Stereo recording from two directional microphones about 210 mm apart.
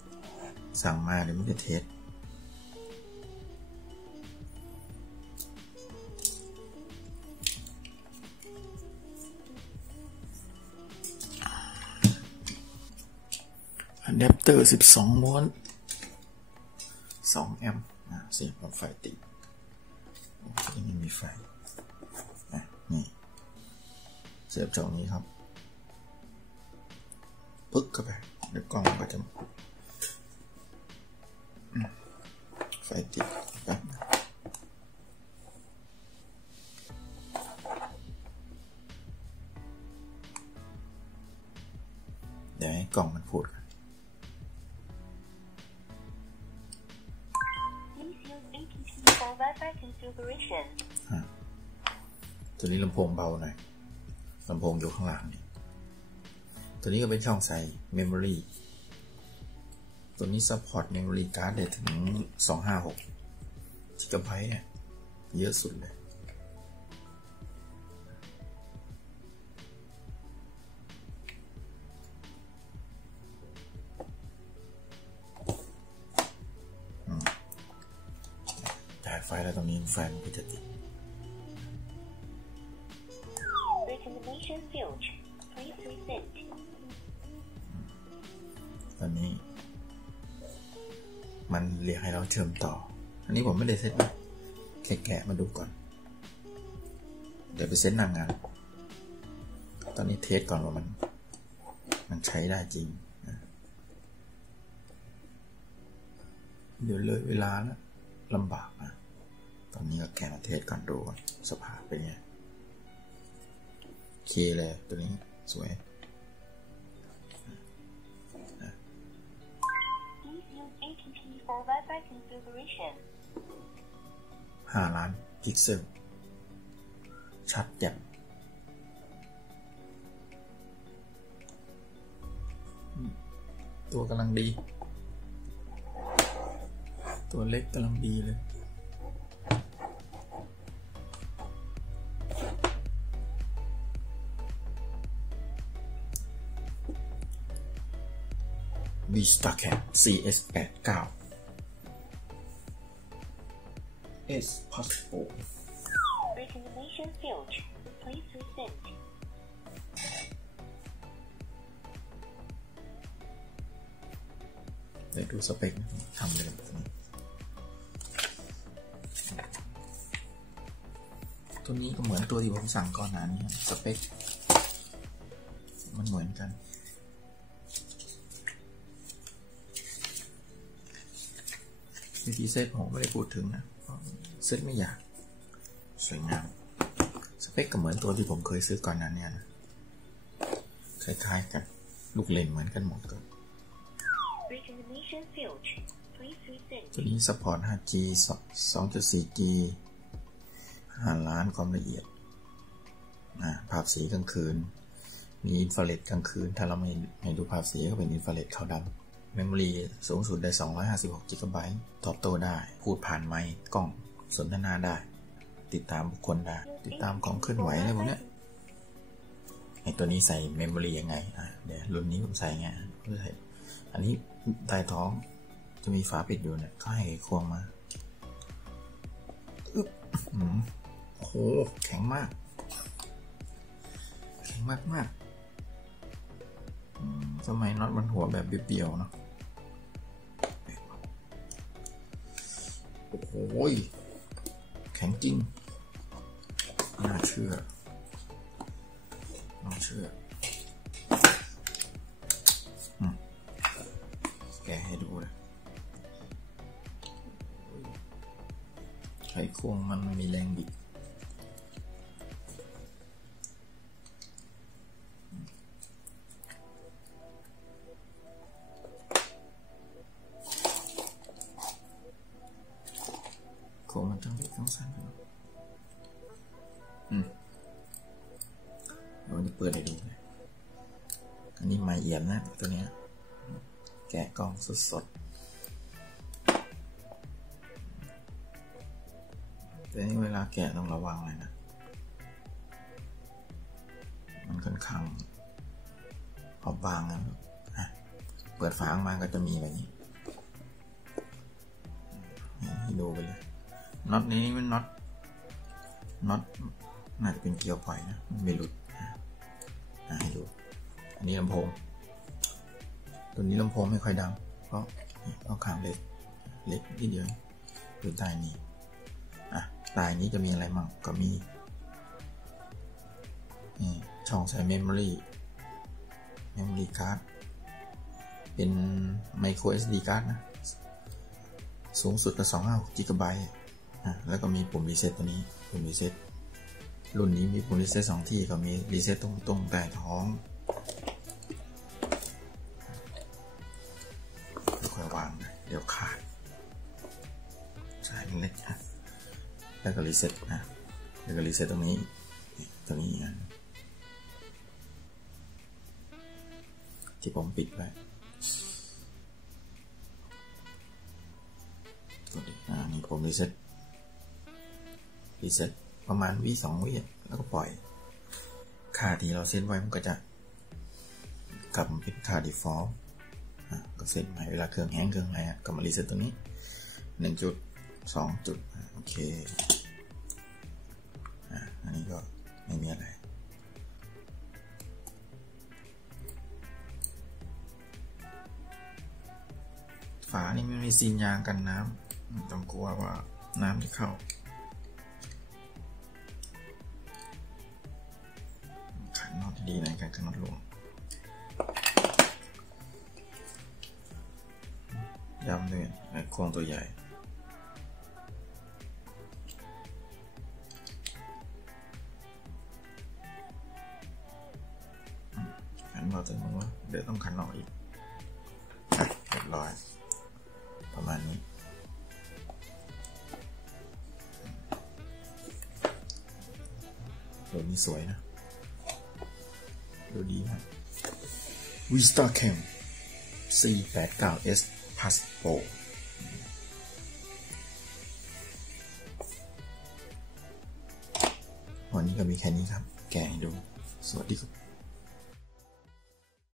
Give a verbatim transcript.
สั่งมาเดี๋ยวมันจะเทสอะแดปเตอร์สิบสองโวลต์สองแอมป์เสียบกับไฟติดนี่ไม่มีไฟนี่เสียบจากนี้ครับปึ๊กเข้าไปเดี๋ยวกล้องก็จะไฟติดแป๊บเดี๋ยวให้กล้องมันพูดตัวนี้ลำโพงเบาหน่อยลำโพงอยู่ข้างหลังนี่ตัวนี้ก็เป็นช่องใส่เมมโมรีตัวนี้ซัพพอร์ตเมมโมรีการ์ดได้ถึงสองห้าหกกิกะไบต์เนี่ยเยอะสุดเลยจ่ายไฟแล้วตรงนี้ไฟมันก็จะติดตอนนี้มันเรียกให้เราเชื่อมต่ออันนี้ผมไม่ได้เซตนะแค่แกะมาดูก่อนเดี๋ยวไปเซตหน้างานตอนนี้เทสก่อนว่ามันมันใช้ได้จริงนะเดี๋ยวเลยเวลาแล้วลำบากนะตอนนี้ก็แกะมาเทสก่อนดูก่อนสภาพเป็นไงโอเคเลยตัวนี้สวยห้าล้านพิกเซลชัดแจ่มตัวกำลังดีตัวเล็กกำลังดีเลยVistacam ซี เอส แปดสิบเก้า S possible recommendation field please resend เดี๋ยวดูสเปคทำเลยตัวนี้ก็เหมือนตัวที่ผมสั่งก่อนหน้านี้สเปคมันเหมือนกันวิธีเซตผมไม่ได้พูดถึงนะเซตไม่ยากสวยงามสเปคก็เหมือนตัวที่ผมเคยซื้อก่อนนั้นเนี่ยนะคล้ายๆกันลูกเล่นเหมือนกันหมดก็ตัวนี้ซัพพอร์ต ห้า จี สองจุดสี่ จี ห้าล้านความละเอียดนะภาพสีกลางคืนมีอินฟราเรดกลางคืนถ้าเราไม่ไม่ดูภาพสีก็เป็นอินฟราเรดขาวดำเมมโมรีสูงสุดได้สองร้อยห้าสิบหกจิกะไบต์ตอบโต้ได้พูดผ่านไมค์กล้องสนทนาได้ติดตามบุคคลได้ติดตามของเคลื่อนไหวอะไรพวกนี้ไอตัวนี้ใส่เมมโมรียังไงอ่ะเดี๋ยวรุ่นนี้ผมใส่ไงใส่อันนี้ใต้ท้อง จะมีฝาปิดอยู่เนี่ยก็ให้ควงมาอึ๊บโอ้โหแข็งมากแข็งมากมากทำไมน็อตมันหัวแบบเบี้ยวๆเนาะโอ้โหแข็งจริงน่าเชื่อน่าเชื่อแกะให้ดูเลยไขควงมันไม่มีแรงบิดควงมันทั้งเล็กทั้งสั้นเลยอืมเดี๋ยวจะเปิดให้ดูนะอันนี้ไม่เอี่ยมนะตัวเนี้ยแกะกล่องสดๆแต่นี่เวลาแกะต้องระวังเลยนะมันค่อนข้างออกบางนะเปิดฝาออกมาก็จะมีแบบนี้ให้ดูไปเลยน็อตนี้มันน็อตน็อตน่าจะเป็นเกลียวปล่อยนะไม่หลุดให้ดูอันนี้ลำโพงตัวนี้ลำโพงไม่ค่อยดังเพราะเอาขางเล็กเล็กนิดเดียวอยู่ใต้นี้อ่ะใต้นี้จะมีอะไรมั่งก็มีนี่ช่องใส่เมมโมรี่เมมโมรี่การ์ดเป็นไมโคร เอส ดี การ์ดนะสูงสุดก็สองร้อยห้าสิบหก จิกะไบต์อ่ะแล้วก็มีปุ่มรีเซ็ตตัวนี้ปุ่มรีเซ็ตรุ่นนี้มีปุ่มรีเซ็ตสองที่ก็มีรีเซ็ตตรงตรงใต้ท้องค่อยวางนะเดี๋ยวขาดสายเล็กนะแล้วก็รีเซ็ตนะแล้วก็รีเซ็ตตรงนี้ตรงนี้นะที่ผมปิดไว้อ่านี่ผมรีเซ็ตรีเซ็ตประมาณวิสองวิแล้วก็ปล่อยค่าที่เราเซตไว้มันก็จะกลับมาเป็นค่า default อ่ะก็เซตใหม่เวลาเครื่องแห้งเครื่องอะไรอ่ะก็มารีเซ็ตตรงนี้หนึ่งจุดสองจุดโอเคอ่ะอันนี้ก็ไม่มีอะไรฝานี่ไม่มีซีนยางกันน้ำต้องกลัวว่าน้ำจะเข้าขันน็อตดีนะการขันน็อตหลวงย้ำด้วยโครงตัวใหญ่ขันน็อตจะมองว่าเดี๋ยวต้องขันน็อตอีกเรียบร้อยประมาณนี้ตัวนี้สวยนะดูดีมาก Vistacam ซี แปดสิบเก้า เอส Plus Pro วันนี้ก็มีแค่นี้ครับแกะให้ดูสวัสดีครับ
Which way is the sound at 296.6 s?
15° left (ahead or behind).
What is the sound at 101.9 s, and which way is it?
Speech, 15° left (ahead or behind).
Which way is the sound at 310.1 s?
15° left (ahead or behind).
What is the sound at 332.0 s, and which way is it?
Speech, 15° left (ahead or behind).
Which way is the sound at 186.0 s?
10° left (ahead or behind).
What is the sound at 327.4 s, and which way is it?
Music, centre (ahead or behind).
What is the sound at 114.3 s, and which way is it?
Speech, 15° left (ahead or behind).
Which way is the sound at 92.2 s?
15° left (ahead or behind).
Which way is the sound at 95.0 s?
15° left (ahead or behind).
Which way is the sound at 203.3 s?
15° left (ahead or behind).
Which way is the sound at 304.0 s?
15° left (ahead or behind).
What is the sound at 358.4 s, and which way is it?
Music, 25° left (ahead or behind).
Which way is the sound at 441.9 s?
15° left (ahead or behind).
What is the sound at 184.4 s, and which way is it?
Speech, 15° left (ahead or behind).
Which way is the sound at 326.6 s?
15° left (ahead or behind).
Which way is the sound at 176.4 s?
15° left (ahead or behind).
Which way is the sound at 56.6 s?
15° left (ahead or behind).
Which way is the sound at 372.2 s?
15° left (ahead or behind).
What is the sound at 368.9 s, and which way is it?
Speech, 10° left (ahead or behind).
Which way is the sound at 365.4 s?
15° left (ahead or behind).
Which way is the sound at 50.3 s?
10° left (ahead or behind).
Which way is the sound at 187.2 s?
15° left (ahead or behind).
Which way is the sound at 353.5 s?
Centre (ahead or behind).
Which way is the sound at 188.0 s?
10° left (ahead or behind).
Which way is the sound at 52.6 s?
15° left (ahead or behind).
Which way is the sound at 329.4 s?
15° left (ahead or behind).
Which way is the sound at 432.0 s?
15° left (ahead or behind).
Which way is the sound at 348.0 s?
15° left (ahead or behind).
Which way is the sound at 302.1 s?
Centre (ahead or behind).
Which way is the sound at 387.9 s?
Centre (ahead or behind).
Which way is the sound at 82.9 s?
Centre (ahead or behind).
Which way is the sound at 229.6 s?
10° left (ahead or behind).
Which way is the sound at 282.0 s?
10° left (ahead or behind).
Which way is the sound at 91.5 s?
15° left (ahead or behind).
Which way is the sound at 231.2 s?
10° left (ahead or behind).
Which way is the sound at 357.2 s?
20° left (ahead or behind).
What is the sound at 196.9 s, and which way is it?
Speech, 20° left (ahead or behind).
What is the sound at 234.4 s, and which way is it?
Music, 20° left (ahead or behind).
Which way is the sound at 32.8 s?
20° left (ahead or behind).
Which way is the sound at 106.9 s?
15° left (ahead or behind).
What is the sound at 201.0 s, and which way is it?
Speech, 15° left (ahead or behind).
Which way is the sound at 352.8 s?
15° left (ahead or behind).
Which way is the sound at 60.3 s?
15° left (ahead or behind).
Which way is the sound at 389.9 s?
Centre (ahead or behind).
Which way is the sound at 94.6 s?
15° left (ahead or behind).